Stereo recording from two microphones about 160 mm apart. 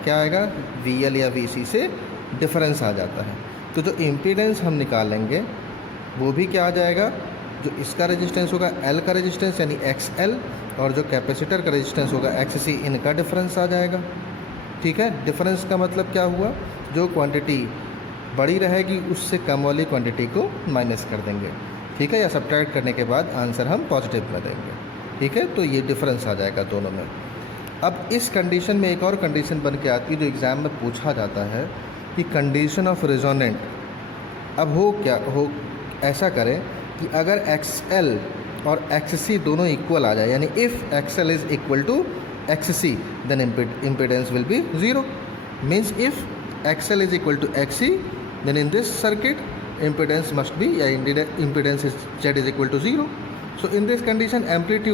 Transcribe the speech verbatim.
क्या आएगा, V L या वी सी से डिफरेंस आ जाता है। तो जो इम्पीडेंस हम निकालेंगे वो भी क्या आ जाएगा, जो इसका रेजिस्टेंस होगा एल का रेजिस्टेंस यानी एक्स एल, और जो कैपेसिटर का रेजिस्टेंस होगा एक्स सी, इनका डिफरेंस आ जाएगा। ठीक है, डिफरेंस का मतलब क्या हुआ, जो क्वांटिटी बड़ी रहेगी उससे कम वाली क्वांटिटी को माइनस कर देंगे। ठीक है, या सब्ट्रैक्ट करने के बाद आंसर हम पॉजिटिव में देंगे। ठीक है, तो ये डिफरेंस आ जाएगा दोनों में। अब इस कंडीशन में एक और कंडीशन बन के आती है जो एग्ज़ाम में पूछा जाता है कि कंडीशन ऑफ रेजोनेंट। अब हो क्या हो, ऐसा करें कि अगर एक्स एल और एक्स सी दोनों इक्वल आ जाए, यानी if x L is equal to x C then impedance will be zero. Means if x L is equal to x C then in this circuit impedance must be, या impedance is Z is equal to zero. So in this condition amplitude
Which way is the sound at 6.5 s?
40° left (ahead or behind).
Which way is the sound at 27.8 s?
40° left (ahead or behind).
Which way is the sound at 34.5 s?
35° left (ahead or behind).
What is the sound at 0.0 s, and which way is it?
Speech, 40° left (ahead or behind).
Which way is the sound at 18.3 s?
40° left (ahead or behind).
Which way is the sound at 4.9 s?
40° left (ahead or behind).